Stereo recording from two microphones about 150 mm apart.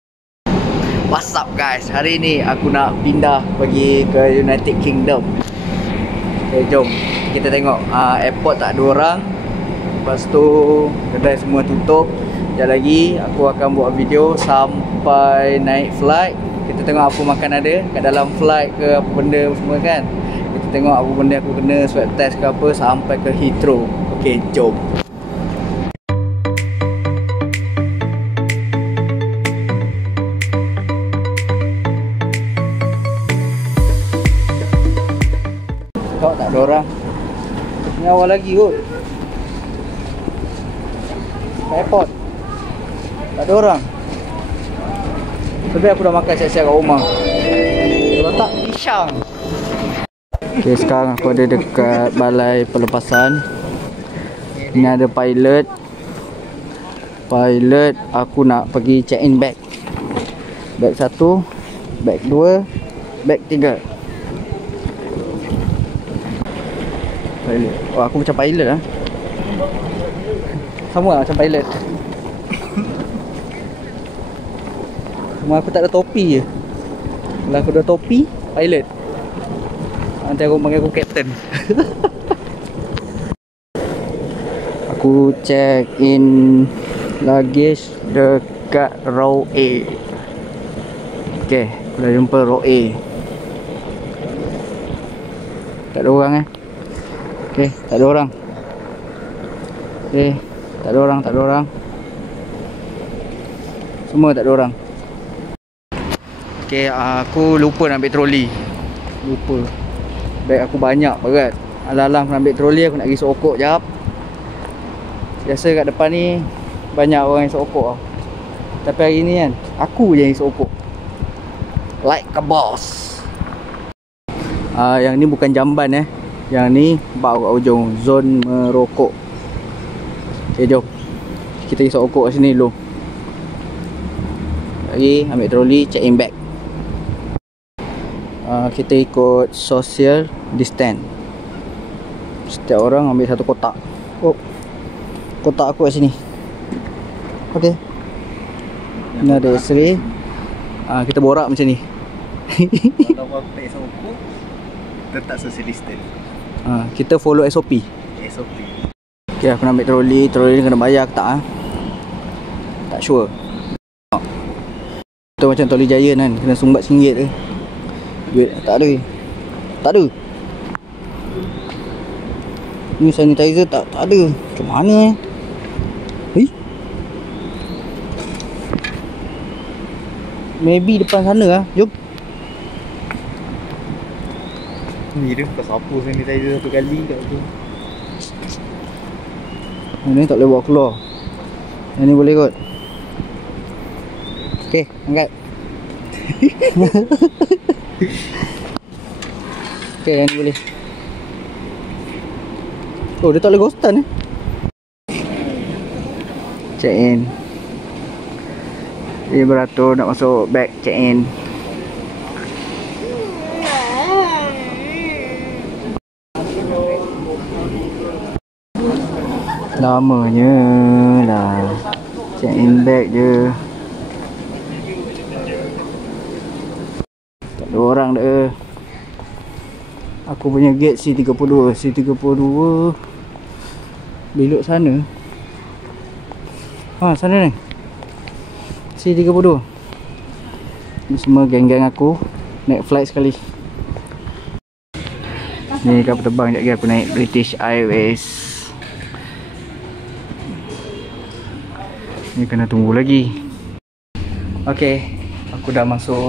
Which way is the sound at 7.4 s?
30° right (ahead or behind).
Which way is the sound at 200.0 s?
35° left (ahead or behind).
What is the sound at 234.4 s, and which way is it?
Speech, 60° left (ahead or behind).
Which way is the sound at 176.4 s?
65° left (ahead or behind).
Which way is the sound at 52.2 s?
40° left (ahead or behind).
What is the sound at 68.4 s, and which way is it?
Speech, 40° left (ahead or behind).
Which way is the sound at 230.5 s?
25° left (ahead or behind).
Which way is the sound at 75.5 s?
20° right (ahead or behind).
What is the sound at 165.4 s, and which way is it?
Speech, 35° left (ahead or behind).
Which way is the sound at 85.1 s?
25° left (ahead or behind).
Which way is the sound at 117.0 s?
5° right (ahead or behind).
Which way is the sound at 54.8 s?
25° left (ahead or behind).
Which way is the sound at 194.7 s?
45° left (ahead or behind).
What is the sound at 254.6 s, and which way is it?
Speech, 25° right (ahead or behind).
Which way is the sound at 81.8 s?
35° right (ahead or behind).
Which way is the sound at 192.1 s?
30° left (ahead or behind).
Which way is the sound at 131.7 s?
30° left (ahead or behind).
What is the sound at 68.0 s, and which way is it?
Speech, 25° left (ahead or behind).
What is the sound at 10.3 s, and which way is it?
Speech, 40° right (ahead or behind).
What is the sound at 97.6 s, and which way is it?
Speech, 35° left (ahead or behind).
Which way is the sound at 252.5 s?
5° left (ahead or behind).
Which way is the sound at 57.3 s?
35° left (ahead or behind).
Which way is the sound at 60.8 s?
15° left (ahead or behind).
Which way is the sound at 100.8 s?
30° left (ahead or behind).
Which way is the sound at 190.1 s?
35° left (ahead or behind).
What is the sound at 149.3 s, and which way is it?
Speech, 35° left (ahead or behind).